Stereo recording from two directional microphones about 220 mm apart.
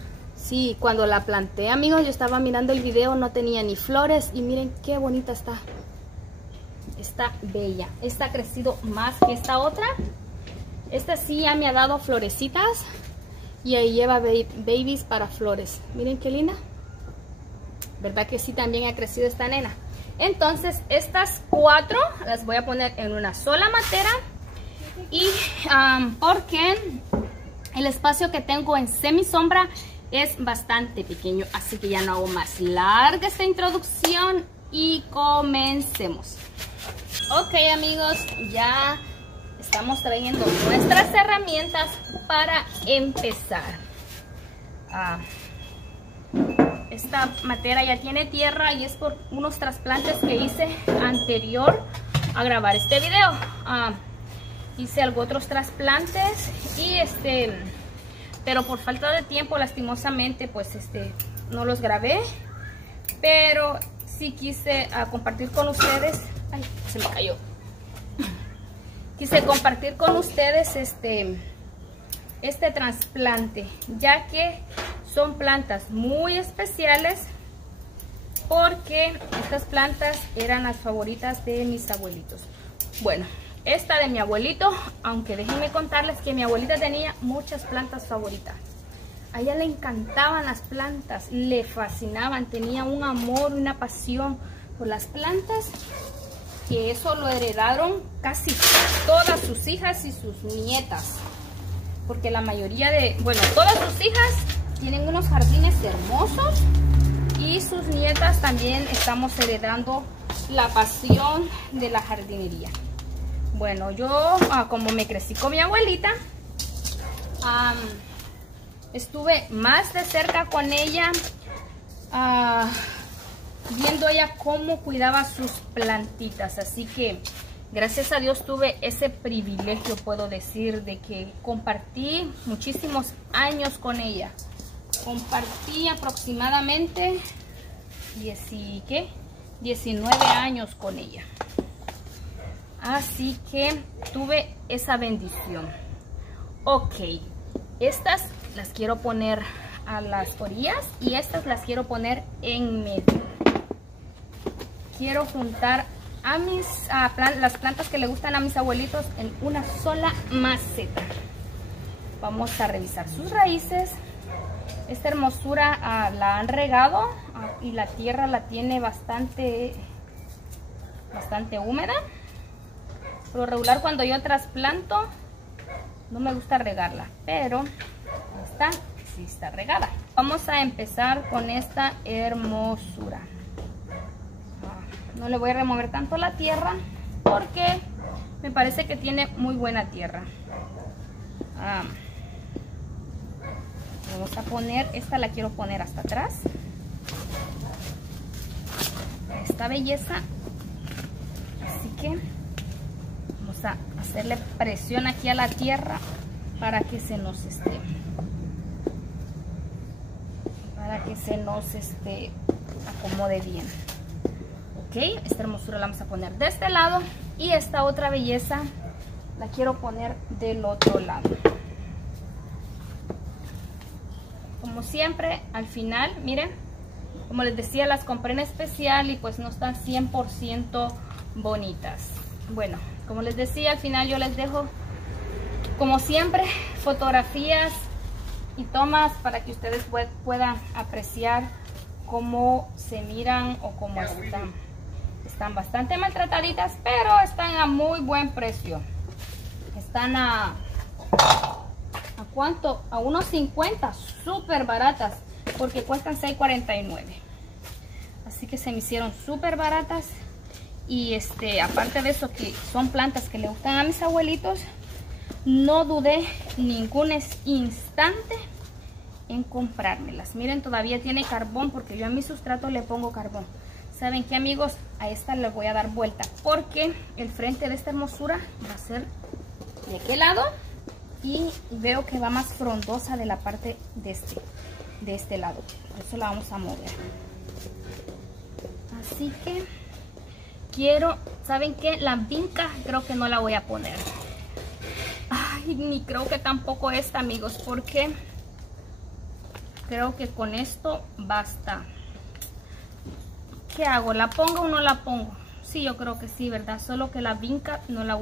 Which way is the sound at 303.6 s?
10° right (ahead or behind).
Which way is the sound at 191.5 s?
10° right (ahead or behind).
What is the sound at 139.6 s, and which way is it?
Dishes, centre (ahead or behind).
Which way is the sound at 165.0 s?
10° right (ahead or behind).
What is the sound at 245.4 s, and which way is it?
A woman's voice, 5° right (ahead or behind).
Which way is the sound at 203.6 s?
5° right (ahead or behind).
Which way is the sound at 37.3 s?
15° right (ahead or behind).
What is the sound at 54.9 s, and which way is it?
A woman's voice, 5° right (ahead or behind).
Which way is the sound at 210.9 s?
10° right (ahead or behind).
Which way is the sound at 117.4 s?
15° right (ahead or behind).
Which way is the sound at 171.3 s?
10° right (ahead or behind).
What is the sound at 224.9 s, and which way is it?
A woman's voice, 5° right (ahead or behind).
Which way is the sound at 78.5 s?
10° right (ahead or behind).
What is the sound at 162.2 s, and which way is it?
A woman's voice, 10° right (ahead or behind).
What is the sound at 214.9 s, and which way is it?
A woman's voice, 10° right (ahead or behind).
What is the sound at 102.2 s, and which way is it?
Speech, 15° right (ahead or behind).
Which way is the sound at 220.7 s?
5° left (ahead or behind).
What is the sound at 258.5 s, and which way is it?
A woman's voice, 5° right (ahead or behind).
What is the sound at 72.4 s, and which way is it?
A woman's voice, 10° right (ahead or behind).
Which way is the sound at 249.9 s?
5° right (ahead or behind).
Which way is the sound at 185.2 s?
10° right (ahead or behind).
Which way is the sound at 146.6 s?
10° right (ahead or behind).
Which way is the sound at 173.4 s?
5° right (ahead or behind).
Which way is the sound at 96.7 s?
15° right (ahead or behind).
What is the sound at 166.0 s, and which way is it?
A woman's voice, 10° right (ahead or behind).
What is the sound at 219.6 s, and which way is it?
A woman's voice, 5° right (ahead or behind).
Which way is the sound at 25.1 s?
5° right (ahead or behind).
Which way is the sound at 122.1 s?
15° right (ahead or behind).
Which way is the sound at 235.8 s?
5° right (ahead or behind).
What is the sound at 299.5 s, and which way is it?
Speech, 5° right (ahead or behind).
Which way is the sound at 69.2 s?
10° right (ahead or behind).